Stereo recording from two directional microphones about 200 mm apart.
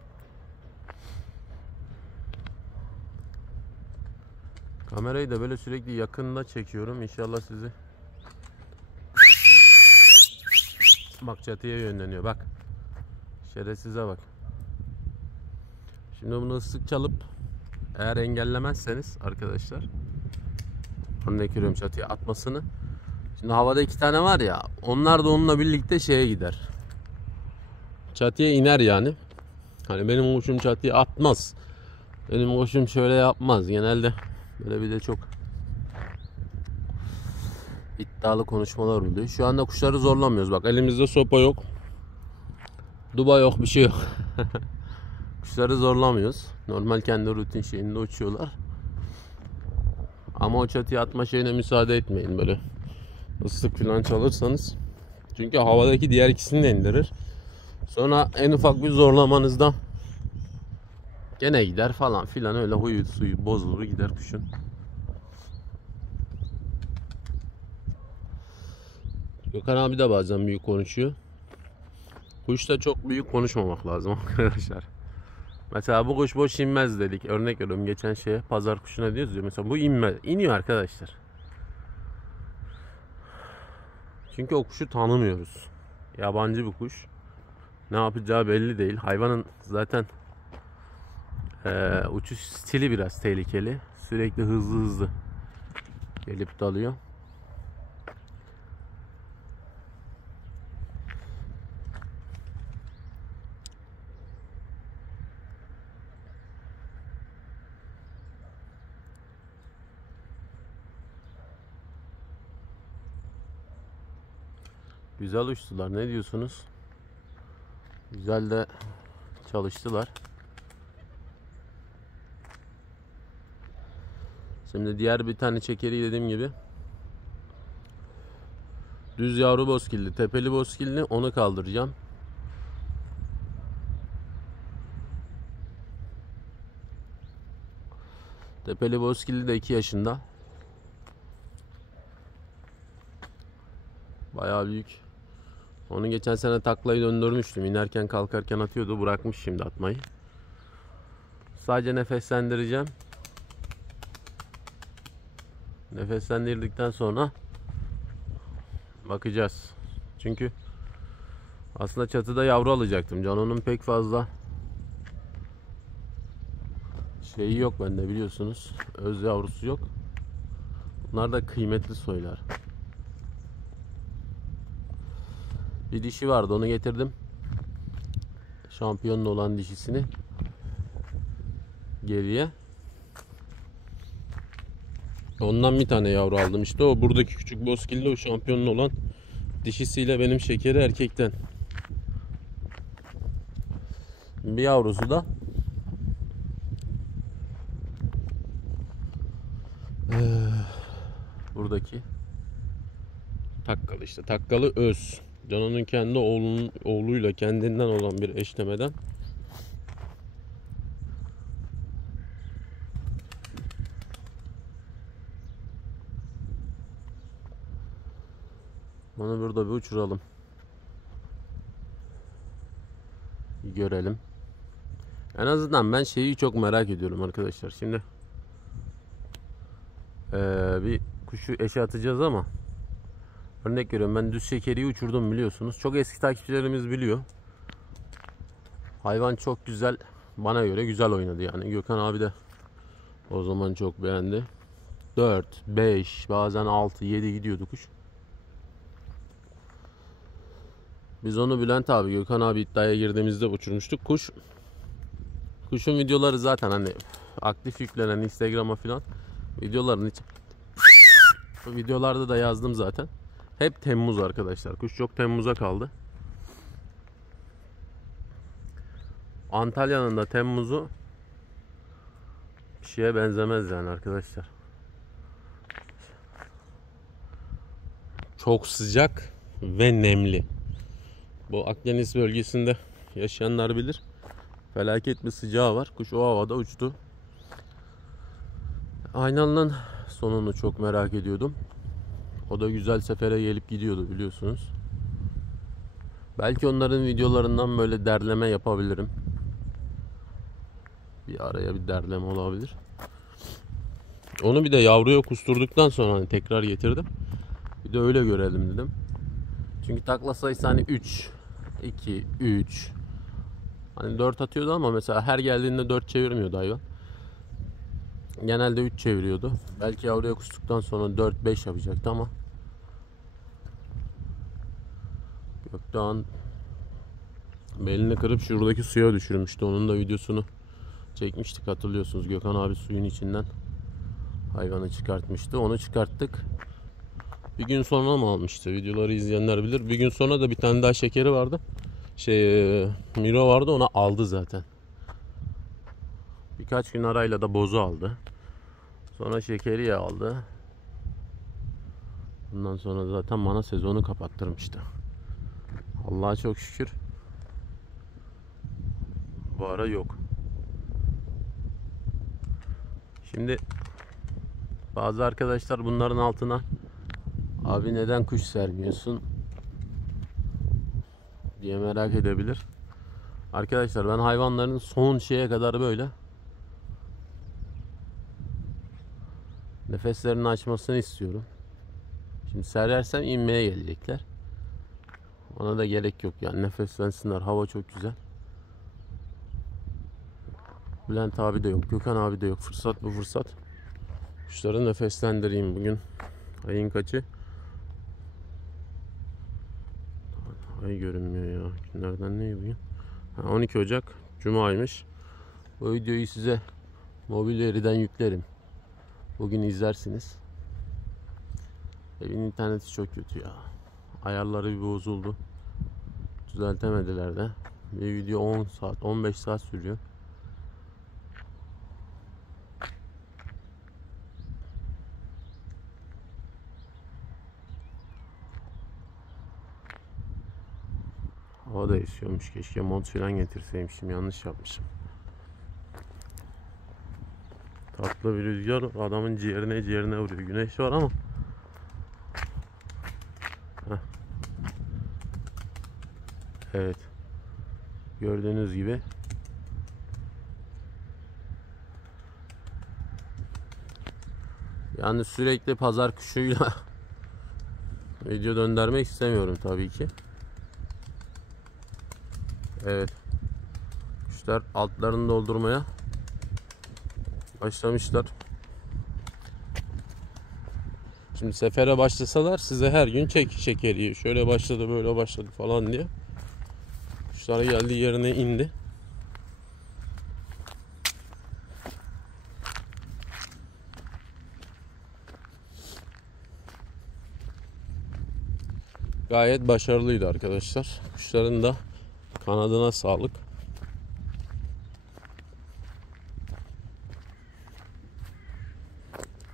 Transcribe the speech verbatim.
Kamerayı da böyle sürekli yakında çekiyorum. İnşallah sizi. Bak çatıya yönleniyor. Bak. Şerefsize bak. Şimdi bunu ıslık çalıp eğer engellemezseniz arkadaşlar, örnek veriyorum, çatıya atmasını. Şimdi havada iki tane var ya, onlar da onunla birlikte şeye gider. Çatıya iner yani. Hani benim kuşum çatıya atmaz. Benim kuşum şöyle yapmaz. Genelde böyle bir de çok iddialı konuşmalar oluyor. Şu anda kuşları zorlamıyoruz. Bak elimizde sopa yok. Duba yok, bir şey yok. Kuşları zorlamıyoruz. Normal kendi rutin şeyinde uçuyorlar. Ama o çatıya atma şeyine müsaade etmeyin böyle. Islık falan çalırsanız. Çünkü havadaki diğer ikisini de indirir. Sonra en ufak bir zorlamanızda gene gider falan filan, öyle huyu suyu bozulur gider kuşun. Gökhan abi de bazen büyük konuşuyor. Kuşta çok büyük konuşmamak lazım arkadaşlar. Mesela bu kuş boş inmez dedik. Örnek veriyorum, geçen şeye pazar kuşuna diyoruz ya. Mesela bu inmez. İniyor arkadaşlar. Çünkü o kuşu tanımıyoruz. Yabancı bir kuş. Ne yapacağı belli değil. Hayvanın zaten e, uçuş stili biraz tehlikeli. Sürekli hızlı hızlı gelip dalıyor. Güzel uçtular. Ne diyorsunuz? Güzel de çalıştılar. Şimdi diğer bir tane çekeri dediğim gibi düz yavru bozkilli, tepeli bozkilli, onu kaldıracağım. Tepeli bozkilli de iki yaşında. Bayağı büyük. Onu geçen sene taklayı döndürmüştüm. İnerken kalkarken atıyordu. Bırakmış şimdi atmayı. Sadece nefeslendireceğim. Nefeslendirdikten sonra bakacağız. Çünkü aslında çatıda yavru alacaktım. Cano'nun pek fazla şeyi yok bende, biliyorsunuz. Öz yavrusu yok. Bunlar da kıymetli soylar. Bir dişi vardı, onu getirdim. Şampiyonlu olan dişisini geriye. Ondan bir tane yavru aldım işte. O buradaki küçük bozkilli, o şampiyonlu olan dişisiyle benim şekeri erkekten. Bir yavrusu da ee, buradaki takkalı işte. Takkalı öz. Cano'nun kendi oğlunun, oğluyla kendinden olan bir eşlemeden. Onu burada bir uçuralım. Bir görelim. En azından ben şeyi çok merak ediyorum arkadaşlar. Şimdi ee, bir kuşu eşe atacağız ama örnek veriyorum, ben düz şekeriyi uçurdum biliyorsunuz. Çok eski takipçilerimiz biliyor. Hayvan çok güzel, bana göre güzel oynadı yani. Gökhan abi de o zaman çok beğendi. dört, beş, bazen altı, yedi gidiyordu kuş. Biz onu Bülent abi, Gökhan abi iddiaya girdiğimizde uçurmuştuk. Kuş, kuşun videoları zaten hani aktif yüklenen Instagram'a falan videoların hiç videolarda da yazdım zaten. Hep Temmuz arkadaşlar. Kuş çok Temmuz'a kaldı. Antalya'nın da Temmuz'u bir şeye benzemez yani arkadaşlar. Çok sıcak ve nemli. Bu Akdeniz bölgesinde yaşayanlar bilir. Felaket bir sıcağı var. Kuş o havada uçtu. Aynalı'nın sonunu çok merak ediyordum. O da güzel sefere gelip gidiyordu biliyorsunuz. Belki onların videolarından böyle derleme yapabilirim. Bir araya bir derleme olabilir. Onu bir de yavruya kusturduktan sonra hani tekrar getirdim. Bir de öyle görelim dedim. Çünkü takla sayısı hani üç, iki, üç. Hani dört atıyordu ama mesela her geldiğinde dört çevirmiyordu hayvan. Genelde üç çeviriyordu. Belki yavruya kustuktan sonra dört beş yapacaktı ama Gökdoğan belini kırıp şuradaki suya düşürmüştü. Onun da videosunu çekmiştik, hatırlıyorsunuz. Gökhan abi suyun içinden hayvanı çıkartmıştı. Onu çıkarttık. Bir gün sonra mı almıştı? Videoları izleyenler bilir. Bir gün sonra da bir tane daha şekeri vardı. Şey, Miro vardı, ona aldı zaten. Birkaç gün arayla da bozu aldı. Sonra şekeriye aldı. Bundan sonra zaten bana sezonu kapattırmıştı. Allah'a çok şükür. Bu ara yok. Şimdi bazı arkadaşlar bunların altına abi neden kuş sermiyorsun diye merak edebilir. Arkadaşlar ben hayvanların son şeye kadar böyle nefeslerini açmasını istiyorum. Şimdi serersem inmeye gelecekler. Ona da gerek yok yani, nefeslensinler. Hava çok güzel. Bülent abi de yok, Gökhan abi de yok. Fırsat bu fırsat. Kuşları nefeslendireyim bugün. Ayın kaçı? Ay görünmüyor ya. Günlerden ne bugün? Ha, on iki Ocak Cuma'ymış. Bu videoyu size mobil veriden yüklerim. Bugün izlersiniz. Evin interneti çok kötü ya. Ayarları bir bozuldu. Düzeltemediler de. Bir video on saat, on beş saat sürüyor. Hava da esiyormuş. Keşke mont falan getirseymişim. Yanlış yapmışım. Tatlı bir rüzgar adamın ciğerine ciğerine vuruyor. Güneş var ama Heh. Evet, gördüğünüz gibi yani sürekli pazar kuşuyla video döndürmek istemiyorum tabii ki. Evet, kuşlar altlarını doldurmaya başlamışlar. Şimdi sefere başlasalar size her gün çek şekeri. Şöyle başladı, böyle başladı falan diye. Kuşlar geldi, yerine indi. Gayet başarılıydı arkadaşlar. Kuşların da kanadına sağlık.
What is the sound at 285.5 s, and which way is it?
Speech, 20° left (ahead or behind).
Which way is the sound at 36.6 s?
20° left (ahead or behind).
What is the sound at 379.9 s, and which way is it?
Speech, 15° left (ahead or behind).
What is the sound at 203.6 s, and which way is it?
Speech, 40° left (ahead or behind).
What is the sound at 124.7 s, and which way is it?
Speech, 15° left (ahead or behind).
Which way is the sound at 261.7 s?
15° left (ahead or behind).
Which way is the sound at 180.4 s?
25° left (ahead or behind).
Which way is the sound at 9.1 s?
15° left (ahead or behind).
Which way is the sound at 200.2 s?
25° left (ahead or behind).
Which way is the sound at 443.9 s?
10° right (ahead or behind).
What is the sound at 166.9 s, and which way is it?
Speech, 15° left (ahead or behind).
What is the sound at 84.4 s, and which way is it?
Speech, 15° right (ahead or behind).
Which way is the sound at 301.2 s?
20° left (ahead or behind).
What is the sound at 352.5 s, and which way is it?
Speech, 25° right (ahead or behind).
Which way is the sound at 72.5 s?
30° left (ahead or behind).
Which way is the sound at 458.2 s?
20° left (ahead or behind).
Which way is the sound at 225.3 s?
15° left (ahead or behind).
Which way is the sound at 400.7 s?
10° left (ahead or behind).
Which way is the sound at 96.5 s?
15° left (ahead or behind).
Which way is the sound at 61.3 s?
20° left (ahead or behind).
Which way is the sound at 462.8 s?
15° left (ahead or behind).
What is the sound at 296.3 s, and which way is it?
Speech, 15° left (ahead or behind).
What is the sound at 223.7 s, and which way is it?
Speech, 15° left (ahead or behind).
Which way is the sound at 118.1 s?
15° left (ahead or behind).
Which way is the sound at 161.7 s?
5° right (ahead or behind).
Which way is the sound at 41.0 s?
40° left (ahead or behind).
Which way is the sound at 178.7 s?
20° left (ahead or behind).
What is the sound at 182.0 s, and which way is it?
Speech, 20° left (ahead or behind).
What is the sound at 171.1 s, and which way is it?
Speech, 15° left (ahead or behind).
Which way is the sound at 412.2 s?
20° left (ahead or behind).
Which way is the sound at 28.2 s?
30° left (ahead or behind).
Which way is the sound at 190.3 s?
35° left (ahead or behind).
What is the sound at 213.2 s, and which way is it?
Bird, centre (ahead or behind).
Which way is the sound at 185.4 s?
30° left (ahead or behind).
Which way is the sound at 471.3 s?
25° left (ahead or behind).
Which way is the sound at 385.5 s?
20° left (ahead or behind).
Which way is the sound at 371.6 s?
20° left (ahead or behind).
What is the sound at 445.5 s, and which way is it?
Typing, centre (ahead or behind).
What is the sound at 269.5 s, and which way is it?
Speech, 10° right (ahead or behind).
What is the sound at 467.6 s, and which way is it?
Speech, 15° left (ahead or behind).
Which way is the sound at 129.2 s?
20° left (ahead or behind).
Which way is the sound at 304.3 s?
25° left (ahead or behind).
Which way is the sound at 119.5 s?
10° left (ahead or behind).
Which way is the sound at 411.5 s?
15° left (ahead or behind).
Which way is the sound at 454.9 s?
20° left (ahead or behind).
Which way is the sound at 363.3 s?
5° right (ahead or behind).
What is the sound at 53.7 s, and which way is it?
Speech, 15° left (ahead or behind).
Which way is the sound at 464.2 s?
15° left (ahead or behind).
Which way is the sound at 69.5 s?
30° left (ahead or behind).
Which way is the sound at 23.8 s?
15° left (ahead or behind).